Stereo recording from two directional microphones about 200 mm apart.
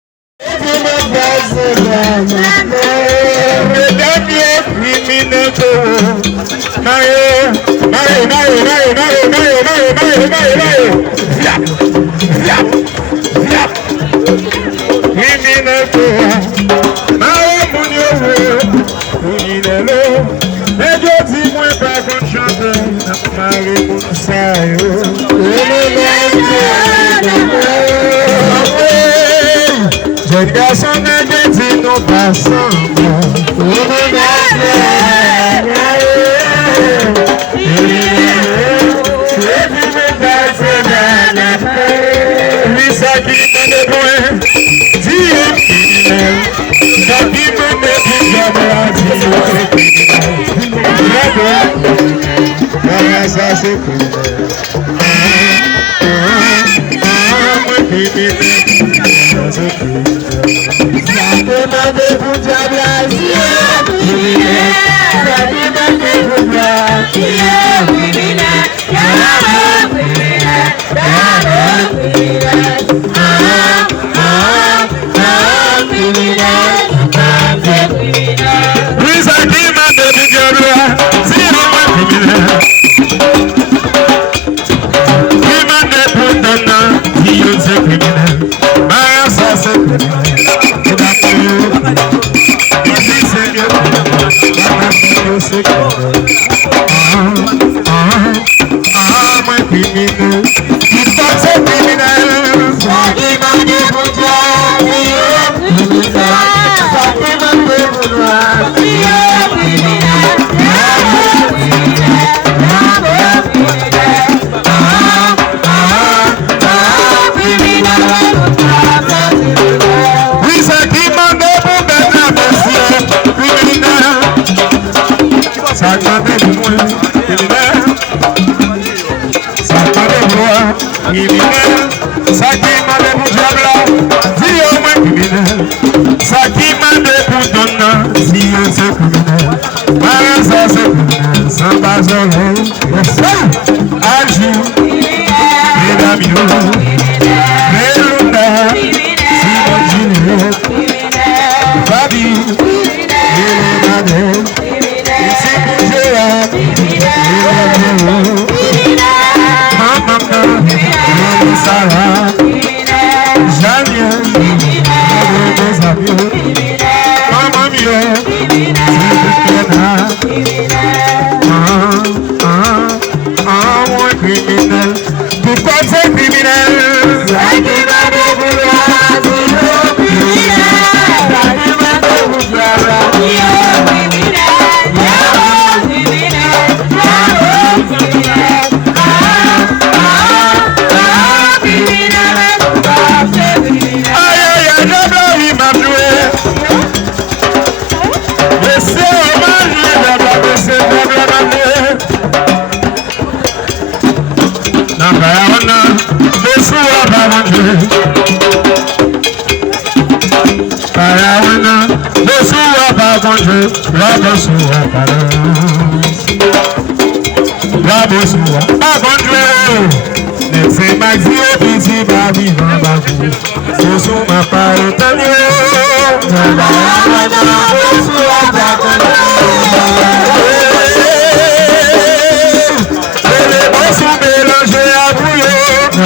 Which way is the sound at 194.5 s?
40° right (ahead or behind).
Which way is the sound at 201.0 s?
40° right (ahead or behind).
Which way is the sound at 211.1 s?
45° right (ahead or behind).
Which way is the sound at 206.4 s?
55° right (ahead or behind).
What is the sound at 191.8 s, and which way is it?
Music, 40° right (ahead or behind).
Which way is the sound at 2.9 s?
40° right (ahead or behind).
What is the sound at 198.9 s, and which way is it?
Music, 45° right (ahead or behind).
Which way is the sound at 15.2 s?
40° right (ahead or behind).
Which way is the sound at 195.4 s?
40° right (ahead or behind).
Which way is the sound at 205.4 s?
55° right (ahead or behind).